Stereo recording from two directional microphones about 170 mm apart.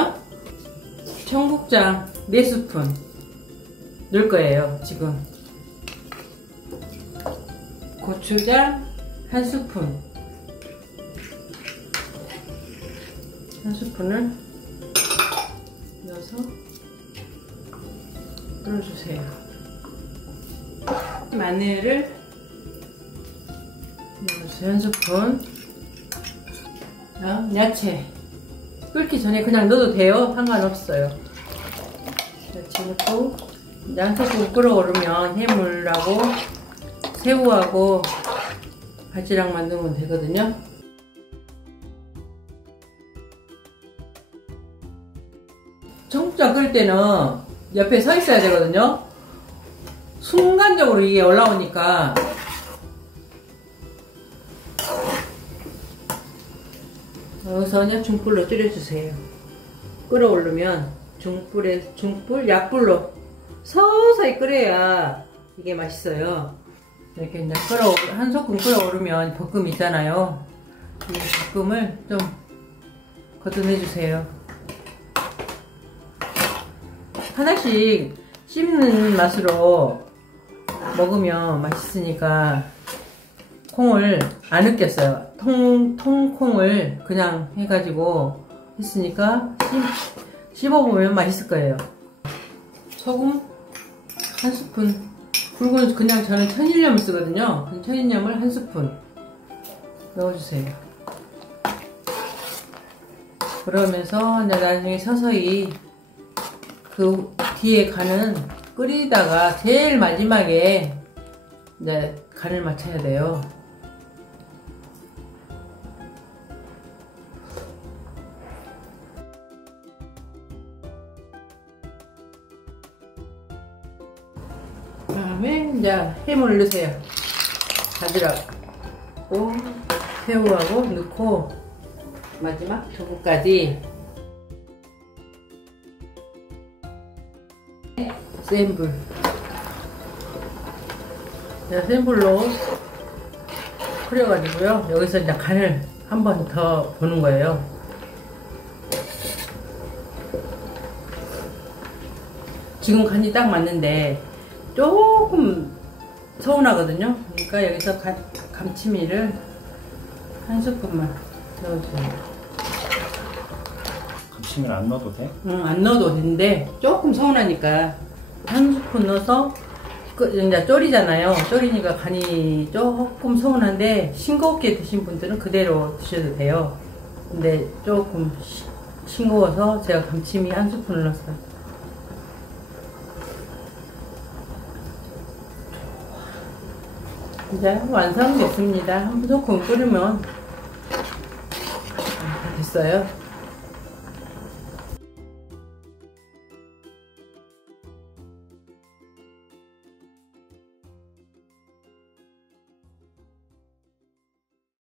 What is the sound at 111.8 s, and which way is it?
Speech, 20° right (ahead or behind).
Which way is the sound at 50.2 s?
25° right (ahead or behind).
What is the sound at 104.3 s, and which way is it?
Speech, 20° right (ahead or behind).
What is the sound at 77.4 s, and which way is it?
Speech, 15° right (ahead or behind).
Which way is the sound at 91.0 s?
15° right (ahead or behind).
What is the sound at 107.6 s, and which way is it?
Speech, 20° right (ahead or behind).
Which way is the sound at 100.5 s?
20° right (ahead or behind).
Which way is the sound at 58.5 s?
55° right (ahead or behind).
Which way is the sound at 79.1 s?
15° right (ahead or behind).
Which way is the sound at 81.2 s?
15° right (ahead or behind).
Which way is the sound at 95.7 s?
25° right (ahead or behind).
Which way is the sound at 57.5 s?
30° right (ahead or behind).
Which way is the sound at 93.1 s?
25° right (ahead or behind).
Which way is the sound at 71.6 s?
10° right (ahead or behind).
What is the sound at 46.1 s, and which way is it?
Speech, 25° right (ahead or behind).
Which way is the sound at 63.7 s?
55° right (ahead or behind).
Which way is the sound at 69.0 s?
10° right (ahead or behind).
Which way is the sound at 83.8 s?
15° right (ahead or behind).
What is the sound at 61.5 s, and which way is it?
Speech, 55° right (ahead or behind).